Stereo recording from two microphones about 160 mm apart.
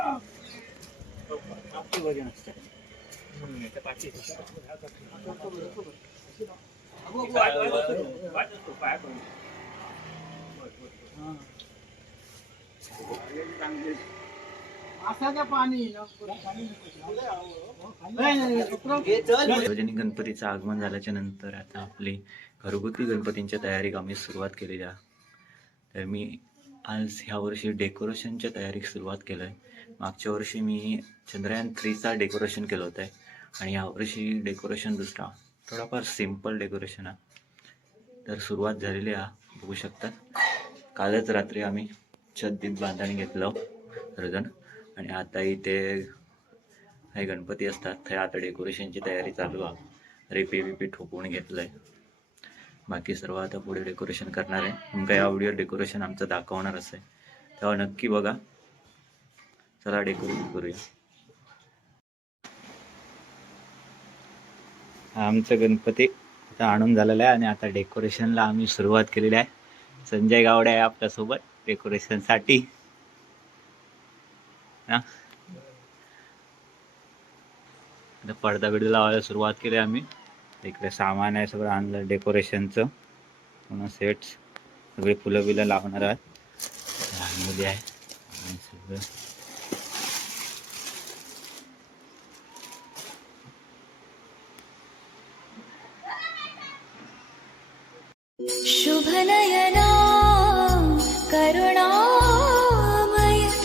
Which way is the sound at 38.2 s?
15° left (ahead or behind).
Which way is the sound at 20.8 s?
10° left (ahead or behind).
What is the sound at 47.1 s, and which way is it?
Speech, 15° left (ahead or behind).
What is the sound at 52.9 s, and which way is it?
Speech, 20° left (ahead or behind).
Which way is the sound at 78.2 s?
Centre (ahead or behind).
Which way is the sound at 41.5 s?
5° left (ahead or behind).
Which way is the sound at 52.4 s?
15° left (ahead or behind).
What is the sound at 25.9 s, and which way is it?
Speech, 10° left (ahead or behind).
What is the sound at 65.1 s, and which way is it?
Speech, centre (ahead or behind).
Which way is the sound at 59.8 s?
15° left (ahead or behind).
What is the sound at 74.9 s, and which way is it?
Speech, 15° left (ahead or behind).